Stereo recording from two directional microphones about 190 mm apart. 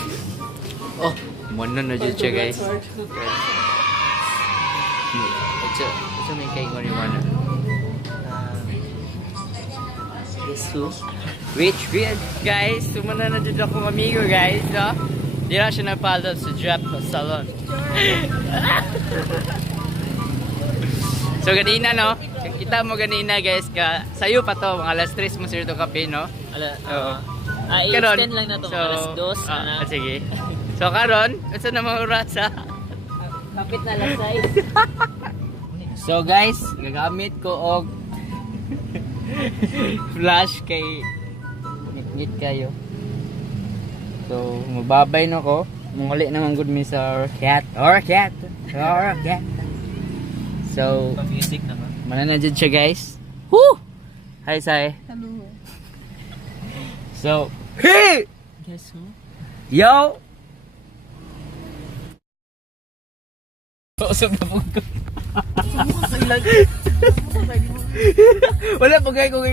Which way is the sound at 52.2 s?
40° right (ahead or behind).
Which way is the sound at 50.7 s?
15° right (ahead or behind).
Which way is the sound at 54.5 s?
10° right (ahead or behind).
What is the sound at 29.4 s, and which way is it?
Speech, 5° left (ahead or behind).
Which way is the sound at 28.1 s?
25° right (ahead or behind).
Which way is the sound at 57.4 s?
10° right (ahead or behind).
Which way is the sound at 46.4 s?
15° right (ahead or behind).